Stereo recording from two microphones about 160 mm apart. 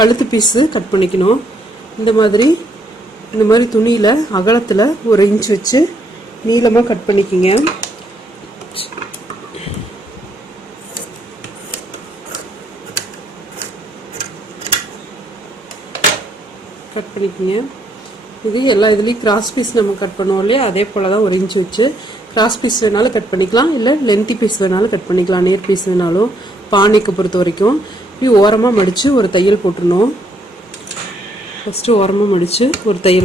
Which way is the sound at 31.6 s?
40° left (ahead or behind).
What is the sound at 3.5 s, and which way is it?
A woman's voice, 25° left (ahead or behind).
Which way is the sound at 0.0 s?
25° left (ahead or behind).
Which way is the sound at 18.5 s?
30° left (ahead or behind).